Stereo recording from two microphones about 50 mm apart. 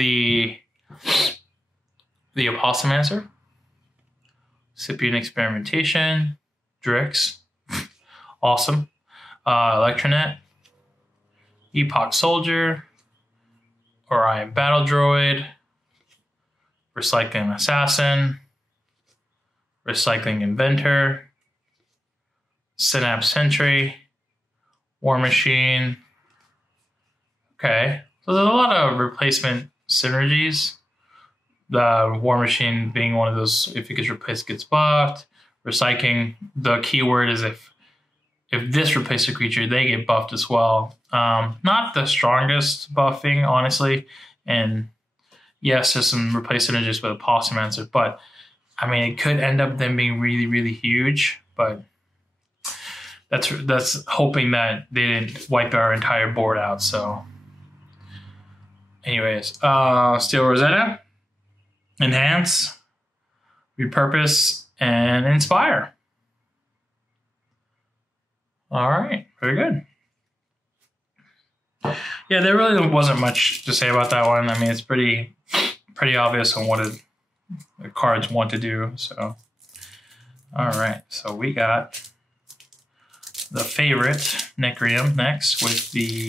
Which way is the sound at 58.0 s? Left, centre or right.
Centre.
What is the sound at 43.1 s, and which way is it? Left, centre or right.
Speech, centre.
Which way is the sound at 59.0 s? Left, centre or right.
Centre.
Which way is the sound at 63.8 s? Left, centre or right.
Centre.